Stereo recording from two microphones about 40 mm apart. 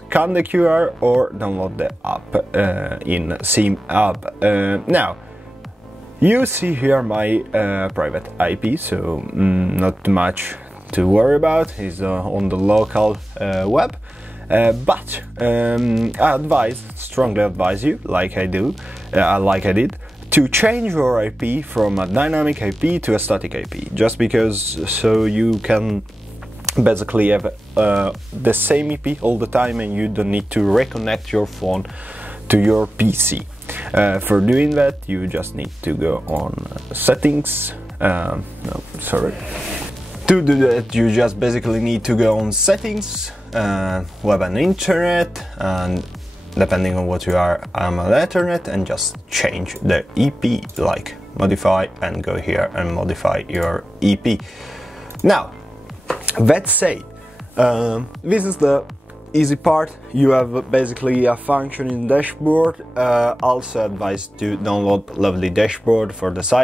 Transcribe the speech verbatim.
scan the Q R or download the app uh, in Sim app. Uh, now, you see here my uh, private I P, so mm, not much to worry about. It's uh, on the local uh, web, uh, but um, I advise, strongly advise you, like I do, uh, like I did, to change your I P from a dynamic I P to a static I P, just because so you can basically have uh, the same I P all the time and you don't need to reconnect your phone to your P C. Uh, for doing that, you just need to go on uh, settings, um, no, sorry. To do that, you just basically need to go on settings, uh, web and internet, and depending on what you are, I'm on Ethernet, and just change the I P, like modify, and go here and modify your I P. Now, that said, um, this is the easy part. You have basically a function in dashboard. Uh, also advise to download Lovely Dashboard for the site.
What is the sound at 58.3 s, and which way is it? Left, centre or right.
Speech, right.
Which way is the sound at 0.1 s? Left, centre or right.
Right.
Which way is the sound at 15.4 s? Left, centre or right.
Right.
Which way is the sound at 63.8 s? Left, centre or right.
Centre.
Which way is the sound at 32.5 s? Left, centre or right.
Right.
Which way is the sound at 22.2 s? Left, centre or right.
Right.